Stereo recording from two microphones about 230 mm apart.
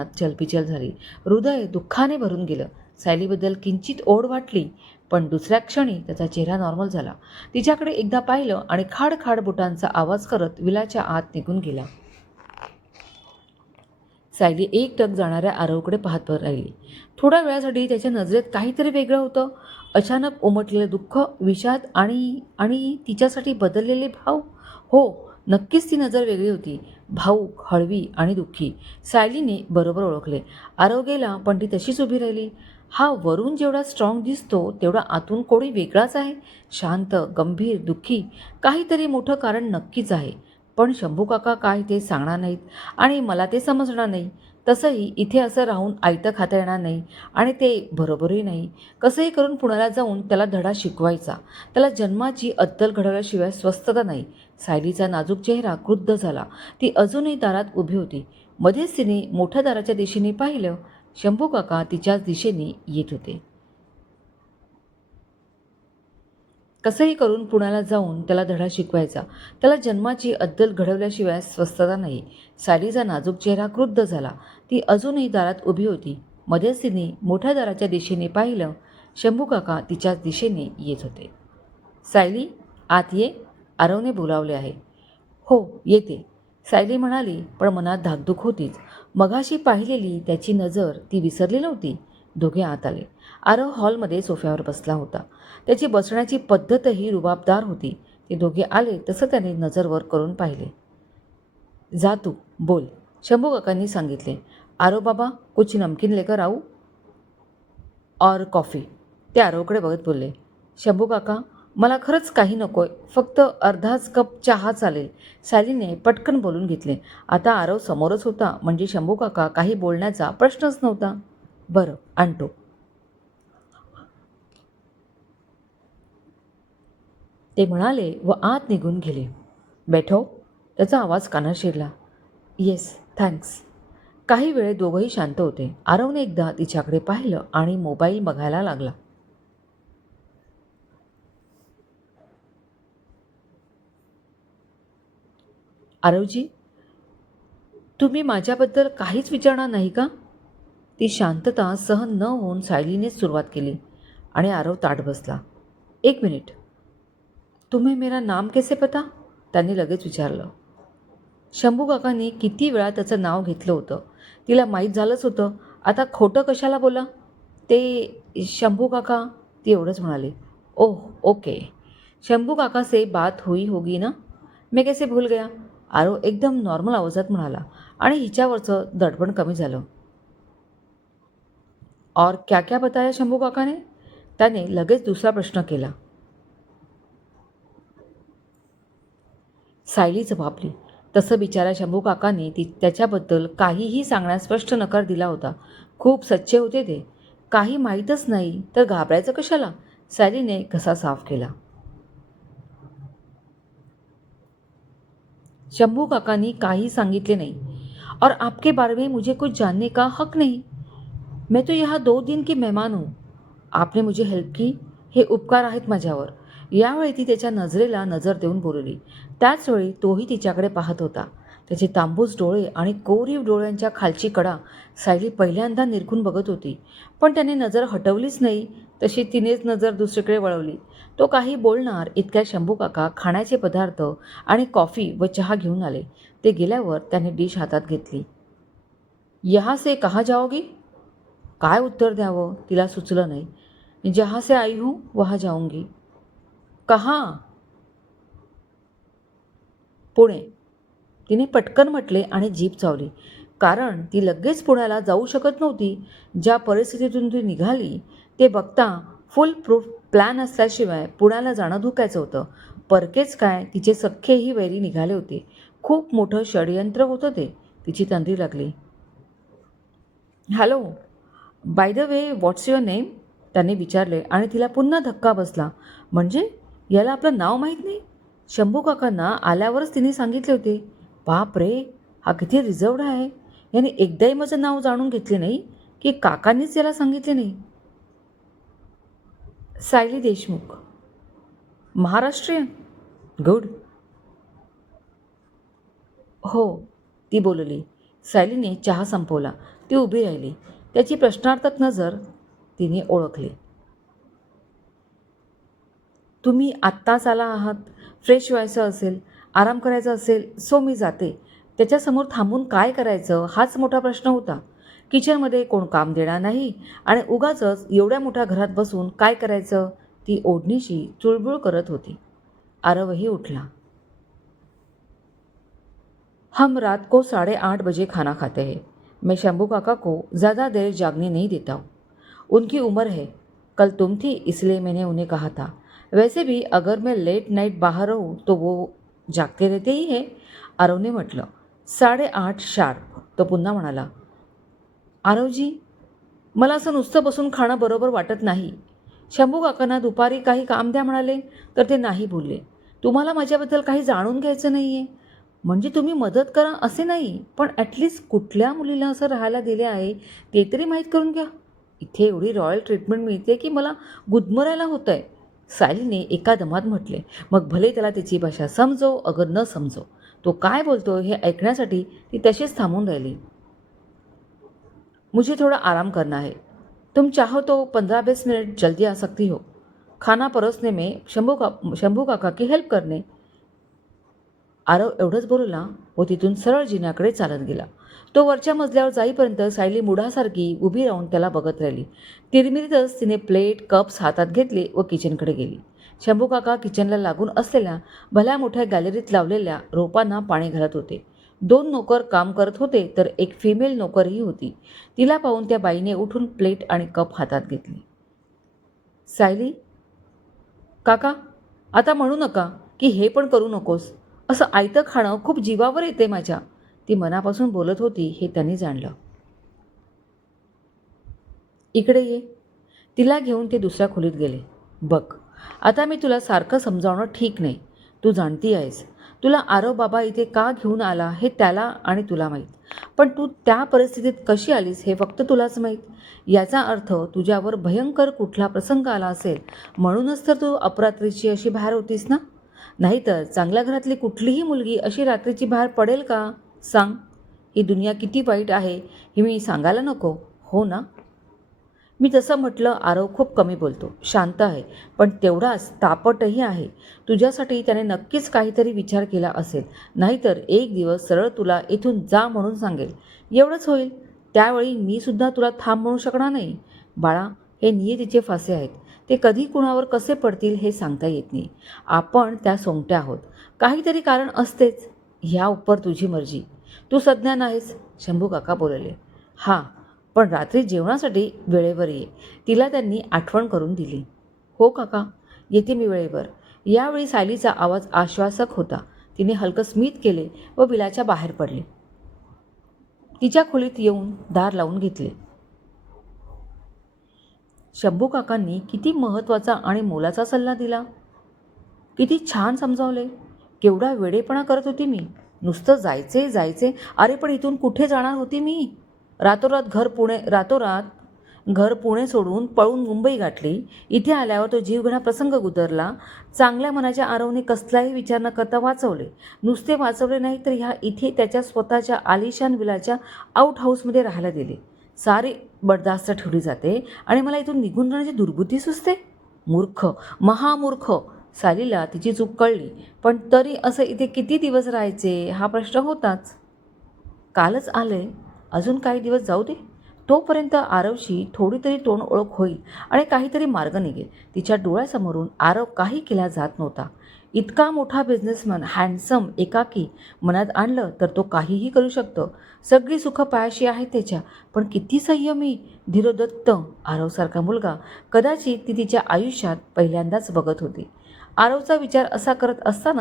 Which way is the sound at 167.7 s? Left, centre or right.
Left.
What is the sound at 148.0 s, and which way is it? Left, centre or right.
A woman's voice, centre.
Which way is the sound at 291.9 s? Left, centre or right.
Centre.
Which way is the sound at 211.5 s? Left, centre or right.
Centre.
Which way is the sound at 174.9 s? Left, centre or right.
Centre.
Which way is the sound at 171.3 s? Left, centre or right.
Left.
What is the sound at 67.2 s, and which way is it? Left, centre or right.
A woman's voice, centre.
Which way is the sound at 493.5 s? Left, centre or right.
Centre.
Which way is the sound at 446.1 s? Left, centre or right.
Centre.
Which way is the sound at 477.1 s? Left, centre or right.
Centre.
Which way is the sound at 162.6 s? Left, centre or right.
Centre.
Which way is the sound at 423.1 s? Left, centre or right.
Centre.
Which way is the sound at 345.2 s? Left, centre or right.
Centre.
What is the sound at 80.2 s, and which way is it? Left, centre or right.
Speech, centre.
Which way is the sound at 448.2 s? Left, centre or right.
Left.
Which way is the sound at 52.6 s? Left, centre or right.
Centre.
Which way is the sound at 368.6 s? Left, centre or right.
Centre.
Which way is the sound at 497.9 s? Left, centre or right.
Centre.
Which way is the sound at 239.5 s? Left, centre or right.
Centre.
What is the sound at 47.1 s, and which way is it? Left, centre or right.
A woman's voice, centre.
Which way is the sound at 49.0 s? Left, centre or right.
Centre.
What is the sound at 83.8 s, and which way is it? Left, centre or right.
A woman's voice, centre.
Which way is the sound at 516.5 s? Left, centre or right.
Centre.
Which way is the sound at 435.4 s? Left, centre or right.
Centre.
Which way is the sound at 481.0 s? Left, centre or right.
Centre.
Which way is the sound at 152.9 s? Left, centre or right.
Left.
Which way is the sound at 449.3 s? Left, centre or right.
Centre.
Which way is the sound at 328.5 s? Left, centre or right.
Centre.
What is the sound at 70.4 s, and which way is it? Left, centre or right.
A woman's voice, centre.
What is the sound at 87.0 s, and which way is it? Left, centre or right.
A woman's voice, centre.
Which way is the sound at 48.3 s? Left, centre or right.
Centre.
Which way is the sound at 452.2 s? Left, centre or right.
Centre.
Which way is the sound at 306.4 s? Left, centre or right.
Centre.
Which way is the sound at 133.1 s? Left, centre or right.
Centre.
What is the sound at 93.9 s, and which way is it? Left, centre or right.
A woman's voice, centre.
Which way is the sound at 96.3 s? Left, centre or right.
Centre.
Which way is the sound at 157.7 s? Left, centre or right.
Centre.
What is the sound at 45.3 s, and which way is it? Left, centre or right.
A woman's voice, centre.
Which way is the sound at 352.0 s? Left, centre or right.
Centre.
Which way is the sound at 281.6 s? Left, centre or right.
Centre.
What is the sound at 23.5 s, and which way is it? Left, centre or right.
A woman's voice, centre.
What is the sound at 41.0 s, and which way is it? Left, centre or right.
A woman's voice, centre.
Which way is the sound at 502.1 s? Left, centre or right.
Centre.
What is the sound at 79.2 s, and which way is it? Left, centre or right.
A woman's voice, centre.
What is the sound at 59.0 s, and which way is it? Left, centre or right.
Speech, left.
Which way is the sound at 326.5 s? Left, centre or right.
Centre.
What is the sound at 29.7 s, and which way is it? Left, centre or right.
A woman's voice, centre.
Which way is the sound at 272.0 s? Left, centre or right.
Centre.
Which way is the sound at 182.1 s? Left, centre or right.
Centre.